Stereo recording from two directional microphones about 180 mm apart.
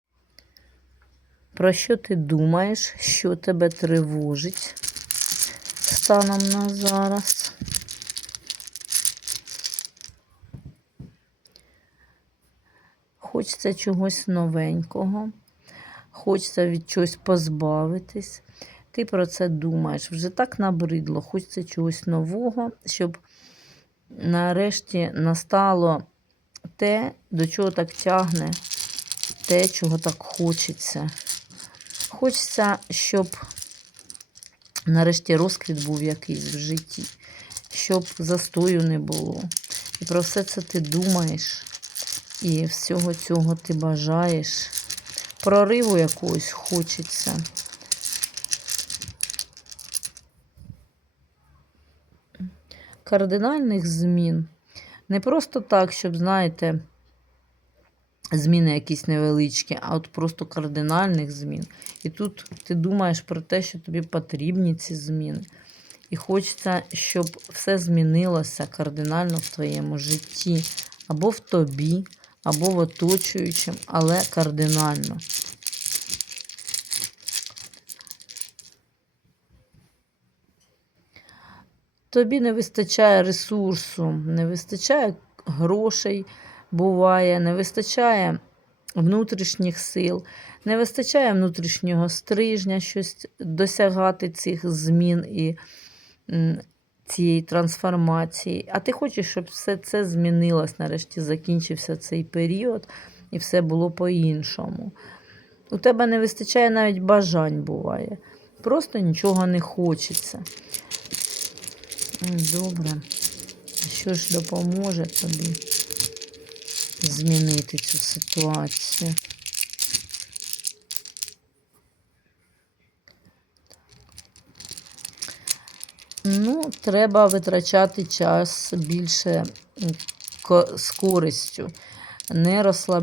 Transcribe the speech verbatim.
Про що ти думаєш, що тебе тривожить станом на зараз? Хочеться чогось новенького, хочеться від чогось позбавитись. Ти про це думаєш. Вже так набридло, хочеться чогось нового, щоб нарешті настало те, до чого так тягне, те, чого так хочеться. Хочеться, щоб нарешті розквіт був якийсь в житті, щоб застою не було. І про все це ти думаєш, і всього цього ти бажаєш. Прориву якогось хочеться. Кардинальних змін. Не просто так, щоб, знаєте, зміни якісь невеличкі, а от просто кардинальних змін. І тут ти думаєш про те, що тобі потрібні ці зміни. І хочеться, щоб все змінилося кардинально в твоєму житті. Або в тобі, або в оточуючим, але кардинально. Тобі не вистачає ресурсу, не вистачає грошей, буває, не вистачає внутрішніх сил, не вистачає внутрішнього стрижня, щось досягати цих змін і цієї трансформації. А ти хочеш, щоб все це змінилось, нарешті закінчився цей період і все було по-іншому. У тебе не вистачає навіть бажань, буває. Просто нічого не хочеться. Добре. Що ж допоможе тобі змінити цю ситуацію? Ну, треба витрачати час більше з користю, не розслабляти.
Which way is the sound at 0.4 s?
20° right (ahead or behind).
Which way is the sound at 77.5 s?
30° right (ahead or behind).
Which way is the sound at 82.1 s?
20° right (ahead or behind).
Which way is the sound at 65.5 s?
10° right (ahead or behind).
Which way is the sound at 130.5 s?
20° right (ahead or behind).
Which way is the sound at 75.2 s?
35° right (ahead or behind).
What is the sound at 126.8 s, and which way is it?
Speech, 20° right (ahead or behind).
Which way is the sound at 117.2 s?
30° right (ahead or behind).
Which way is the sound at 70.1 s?
40° right (ahead or behind).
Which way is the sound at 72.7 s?
20° right (ahead or behind).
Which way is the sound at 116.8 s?
35° right (ahead or behind).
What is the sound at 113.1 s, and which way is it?
Crunch, 30° right (ahead or behind).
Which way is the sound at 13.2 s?
15° right (ahead or behind).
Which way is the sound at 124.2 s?
25° right (ahead or behind).